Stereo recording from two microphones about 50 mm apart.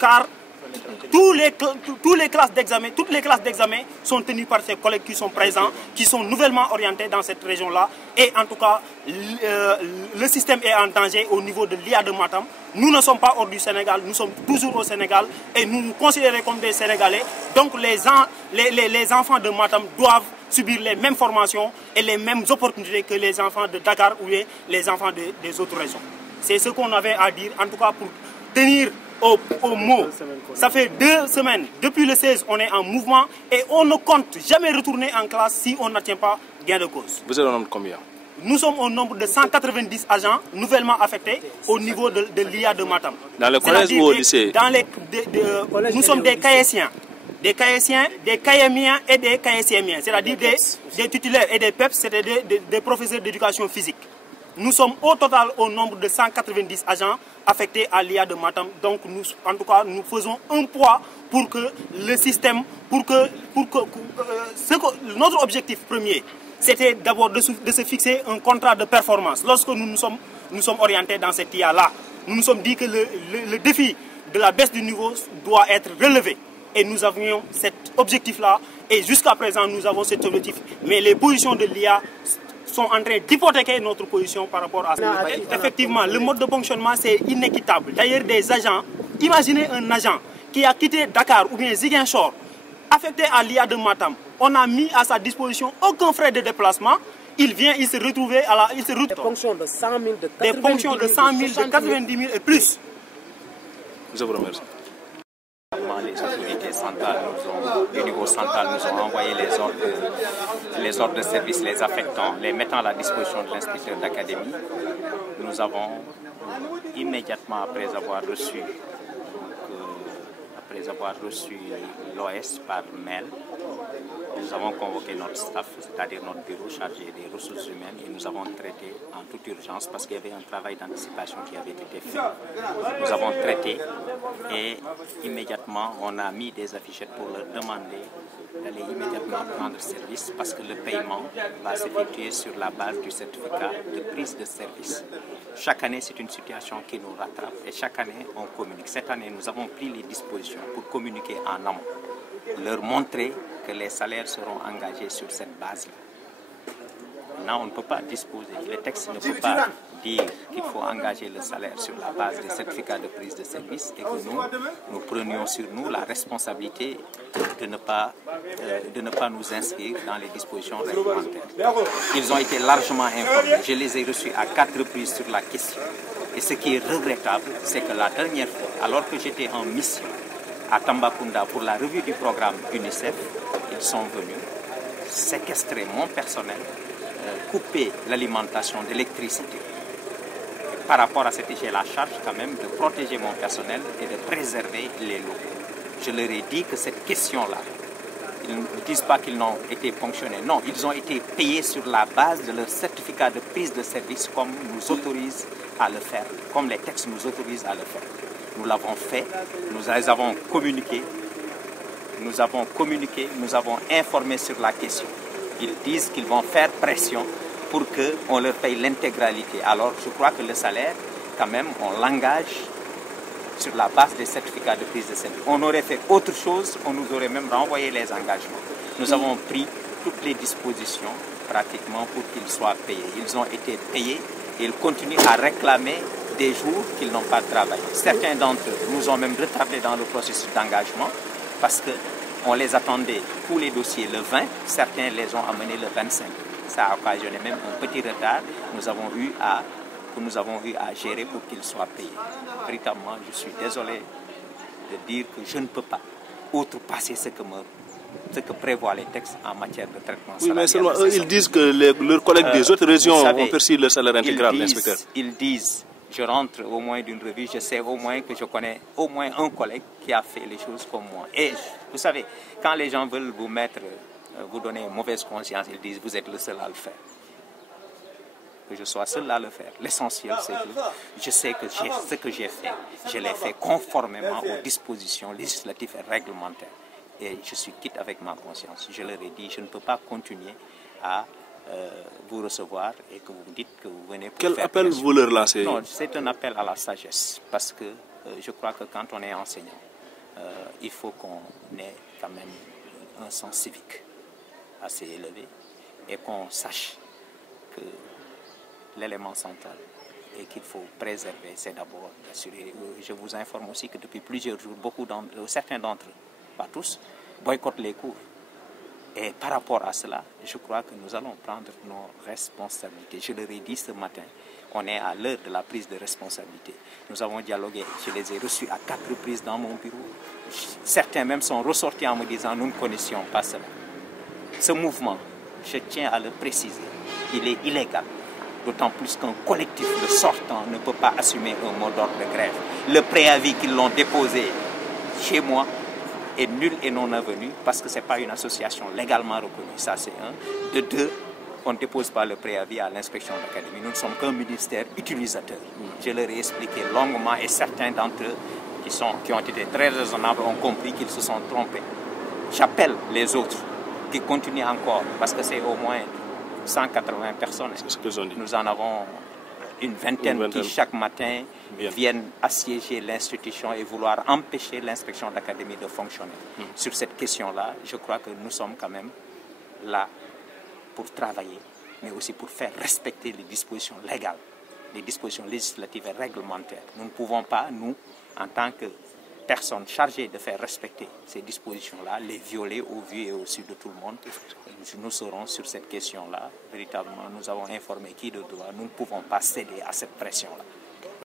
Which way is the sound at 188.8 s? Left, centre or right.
Centre.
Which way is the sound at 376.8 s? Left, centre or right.
Centre.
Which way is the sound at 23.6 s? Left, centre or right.
Centre.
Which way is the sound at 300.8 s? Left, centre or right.
Centre.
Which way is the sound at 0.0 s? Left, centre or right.
Centre.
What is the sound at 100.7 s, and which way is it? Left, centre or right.
Speech, centre.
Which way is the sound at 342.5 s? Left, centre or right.
Centre.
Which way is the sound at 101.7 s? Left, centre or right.
Right.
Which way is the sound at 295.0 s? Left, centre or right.
Centre.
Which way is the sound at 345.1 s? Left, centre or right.
Centre.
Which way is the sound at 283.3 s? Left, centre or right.
Centre.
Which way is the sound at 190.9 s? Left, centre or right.
Centre.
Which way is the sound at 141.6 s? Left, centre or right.
Centre.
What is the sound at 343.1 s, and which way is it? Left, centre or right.
Speech, centre.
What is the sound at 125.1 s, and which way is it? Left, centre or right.
Speech, centre.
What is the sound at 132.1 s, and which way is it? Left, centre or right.
A man's voice, right.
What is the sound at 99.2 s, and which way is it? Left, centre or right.
Speech, left.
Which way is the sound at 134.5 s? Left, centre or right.
Centre.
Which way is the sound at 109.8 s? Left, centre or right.
Right.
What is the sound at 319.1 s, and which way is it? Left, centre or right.
Speech, centre.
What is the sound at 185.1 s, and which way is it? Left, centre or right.
Speech, centre.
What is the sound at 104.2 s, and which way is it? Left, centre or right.
Speech, centre.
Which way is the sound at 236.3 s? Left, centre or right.
Centre.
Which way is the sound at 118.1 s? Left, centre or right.
Centre.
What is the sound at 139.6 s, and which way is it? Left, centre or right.
Speech, centre.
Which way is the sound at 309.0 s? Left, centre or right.
Centre.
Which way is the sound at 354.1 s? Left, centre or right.
Centre.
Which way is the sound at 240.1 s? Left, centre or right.
Centre.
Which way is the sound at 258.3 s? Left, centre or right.
Centre.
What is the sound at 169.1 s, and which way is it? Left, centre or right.
Speech, centre.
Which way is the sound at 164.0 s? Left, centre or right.
Right.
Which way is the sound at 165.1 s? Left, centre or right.
Centre.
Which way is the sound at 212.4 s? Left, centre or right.
Centre.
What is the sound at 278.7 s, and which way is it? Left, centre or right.
Speech, centre.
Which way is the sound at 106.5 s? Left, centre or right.
Centre.